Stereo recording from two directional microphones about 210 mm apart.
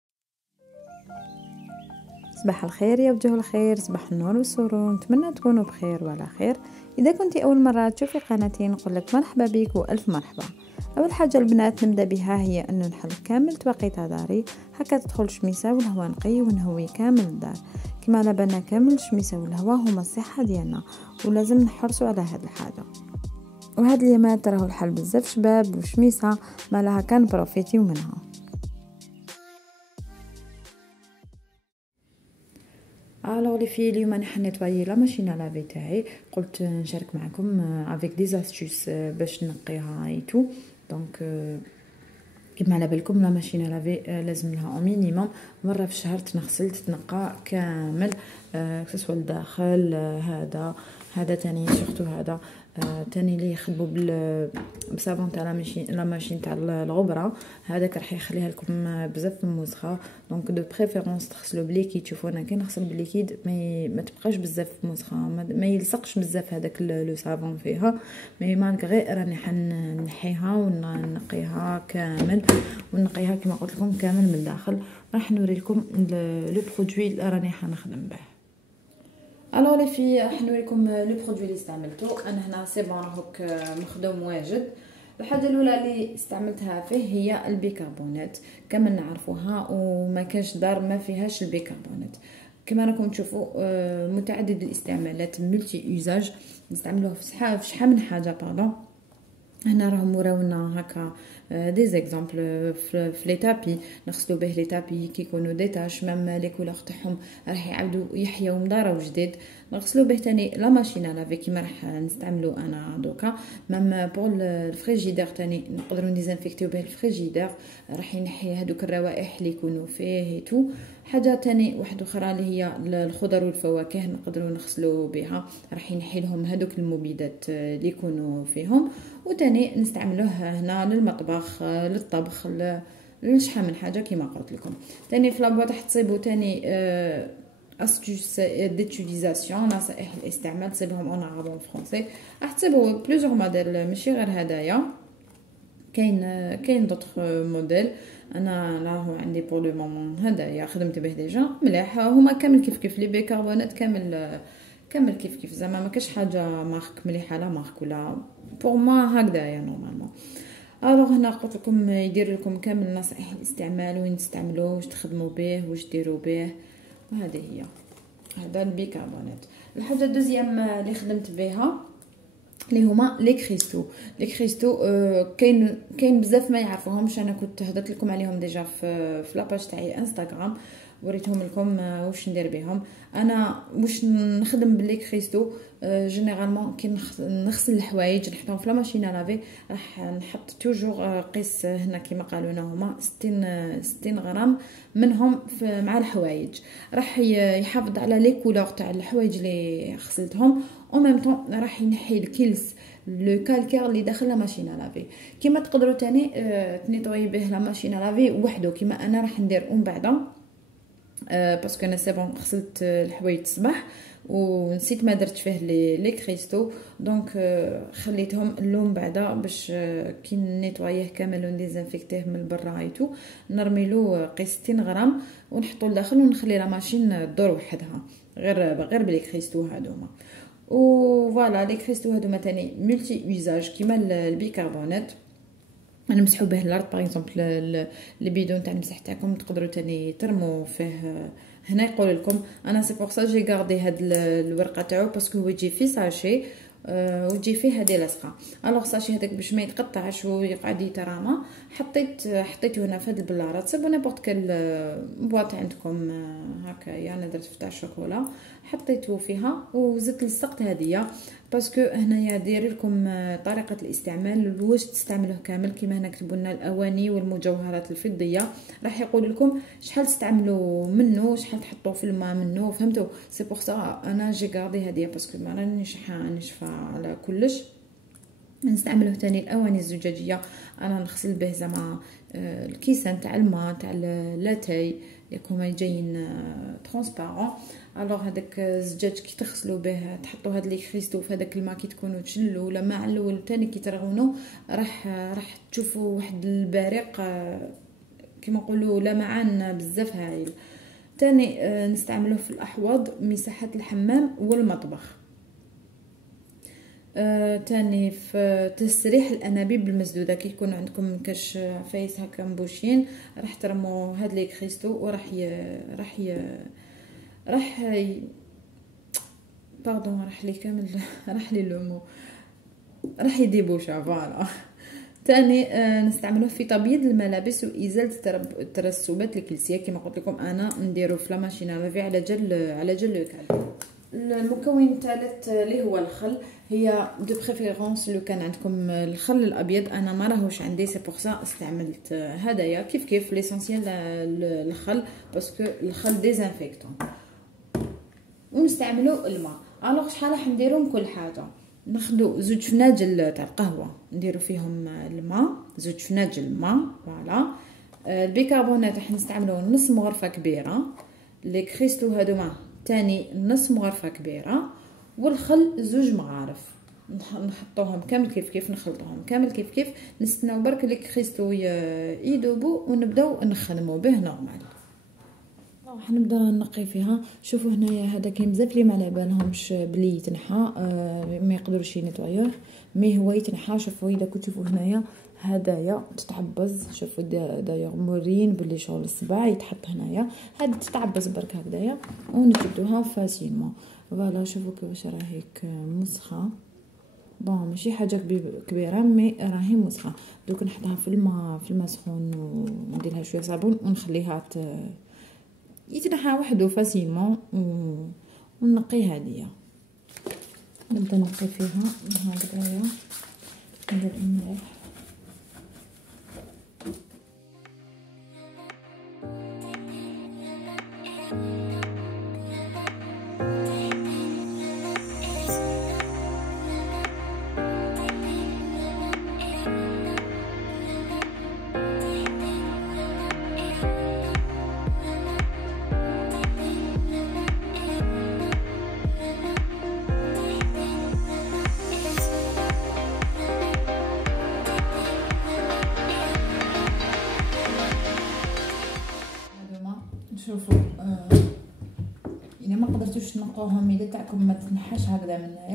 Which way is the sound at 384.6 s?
10° right (ahead or behind).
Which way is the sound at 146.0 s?
50° right (ahead or behind).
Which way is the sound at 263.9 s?
50° right (ahead or behind).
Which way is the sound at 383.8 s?
25° right (ahead or behind).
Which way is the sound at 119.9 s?
50° right (ahead or behind).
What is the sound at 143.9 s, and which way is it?
Speech, 50° right (ahead or behind).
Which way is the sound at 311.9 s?
55° right (ahead or behind).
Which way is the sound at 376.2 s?
25° right (ahead or behind).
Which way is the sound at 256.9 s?
50° right (ahead or behind).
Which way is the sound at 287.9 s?
50° right (ahead or behind).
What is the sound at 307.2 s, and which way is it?
Speech, 55° right (ahead or behind).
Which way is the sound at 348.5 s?
45° right (ahead or behind).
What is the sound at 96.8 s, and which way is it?
Speech, 45° right (ahead or behind).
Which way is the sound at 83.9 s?
50° right (ahead or behind).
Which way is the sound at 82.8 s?
50° right (ahead or behind).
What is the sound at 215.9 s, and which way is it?
Speech, 50° right (ahead or behind).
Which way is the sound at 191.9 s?
50° right (ahead or behind).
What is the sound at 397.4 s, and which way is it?
A woman's voice, 25° right (ahead or behind).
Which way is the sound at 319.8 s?
55° right (ahead or behind).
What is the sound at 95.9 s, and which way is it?
Speech, 55° right (ahead or behind).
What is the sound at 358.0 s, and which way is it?
Speech, 50° right (ahead or behind).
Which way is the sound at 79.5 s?
45° right (ahead or behind).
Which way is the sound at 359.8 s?
45° right (ahead or behind).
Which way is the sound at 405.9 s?
40° right (ahead or behind).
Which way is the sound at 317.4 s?
55° right (ahead or behind).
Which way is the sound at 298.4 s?
50° right (ahead or behind).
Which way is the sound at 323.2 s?
50° right (ahead or behind).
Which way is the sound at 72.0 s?
5° left (ahead or behind).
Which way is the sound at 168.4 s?
45° right (ahead or behind).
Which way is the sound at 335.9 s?
50° right (ahead or behind).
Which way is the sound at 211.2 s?
50° right (ahead or behind).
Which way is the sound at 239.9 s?
50° right (ahead or behind).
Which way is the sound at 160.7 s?
50° right (ahead or behind).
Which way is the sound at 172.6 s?
45° right (ahead or behind).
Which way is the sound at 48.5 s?
Centre (ahead or behind).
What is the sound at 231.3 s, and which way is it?
Speech, 50° right (ahead or behind).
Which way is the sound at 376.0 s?
10° right (ahead or behind).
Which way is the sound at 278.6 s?
50° right (ahead or behind).